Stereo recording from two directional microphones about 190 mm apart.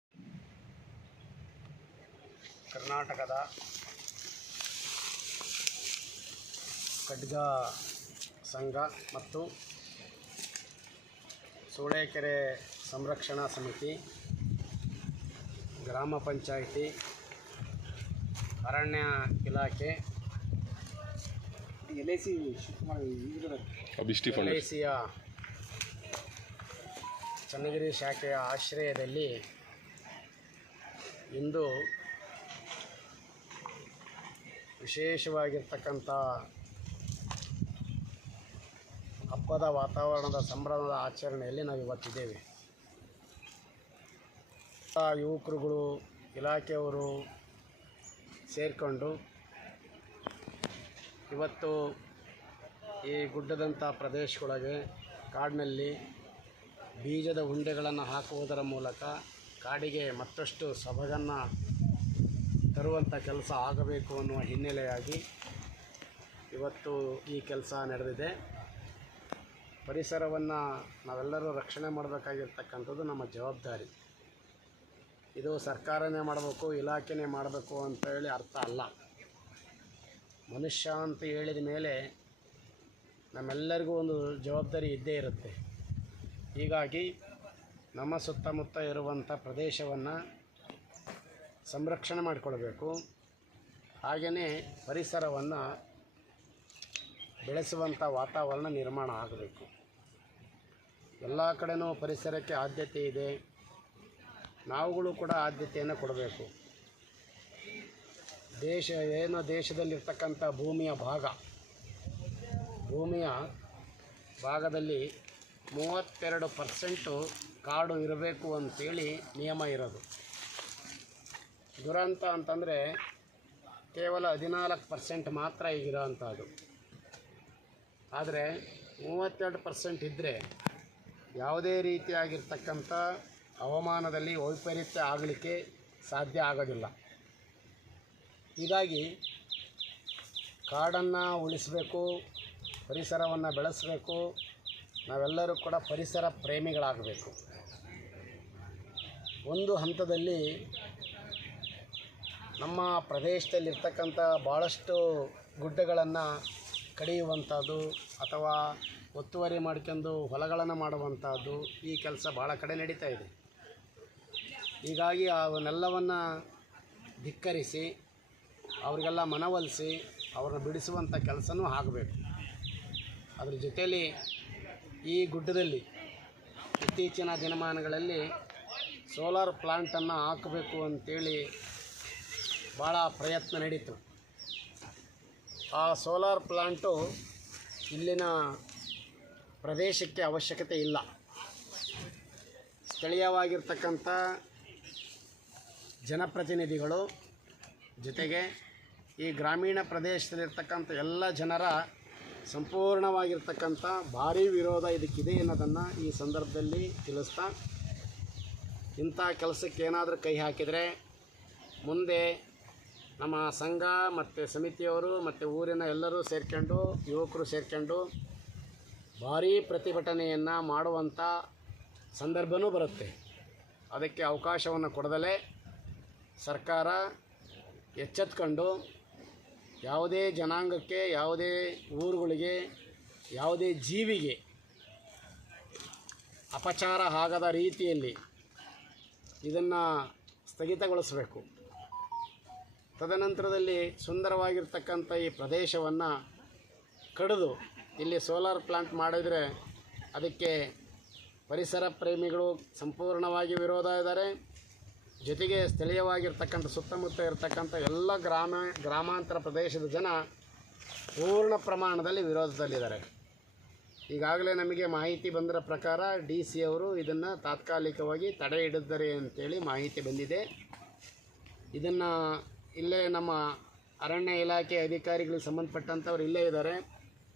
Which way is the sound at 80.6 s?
25° left (ahead or behind).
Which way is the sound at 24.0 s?
55° left (ahead or behind).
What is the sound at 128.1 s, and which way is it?
Speech, 5° right (ahead or behind).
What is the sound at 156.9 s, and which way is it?
Speech, centre (ahead or behind).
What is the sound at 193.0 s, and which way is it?
Speech, 25° left (ahead or behind).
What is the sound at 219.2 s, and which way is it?
Speech, 5° left (ahead or behind).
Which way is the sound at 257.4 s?
Centre (ahead or behind).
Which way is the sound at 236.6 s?
Centre (ahead or behind).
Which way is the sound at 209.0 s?
5° right (ahead or behind).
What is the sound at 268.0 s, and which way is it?
A man's voice, 15° left (ahead or behind).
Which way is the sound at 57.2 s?
25° left (ahead or behind).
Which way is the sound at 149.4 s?
25° left (ahead or behind).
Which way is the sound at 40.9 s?
20° left (ahead or behind).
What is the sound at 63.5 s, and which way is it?
Speech, 20° left (ahead or behind).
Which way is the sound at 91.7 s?
20° left (ahead or behind).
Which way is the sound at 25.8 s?
10° left (ahead or behind).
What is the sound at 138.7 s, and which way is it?
Speech, 25° left (ahead or behind).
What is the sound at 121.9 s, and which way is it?
Speech, 35° left (ahead or behind).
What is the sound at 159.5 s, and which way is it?
Speech, 25° left (ahead or behind).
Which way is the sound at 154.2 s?
Centre (ahead or behind).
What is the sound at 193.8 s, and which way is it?
Speech, 10° left (ahead or behind).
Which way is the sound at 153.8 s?
25° left (ahead or behind).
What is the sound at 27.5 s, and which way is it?
Speech, 15° left (ahead or behind).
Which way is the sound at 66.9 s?
5° left (ahead or behind).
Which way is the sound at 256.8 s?
15° left (ahead or behind).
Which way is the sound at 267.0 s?
20° left (ahead or behind).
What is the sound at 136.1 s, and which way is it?
Speech, 25° left (ahead or behind).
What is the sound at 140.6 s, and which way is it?
Speech, 25° left (ahead or behind).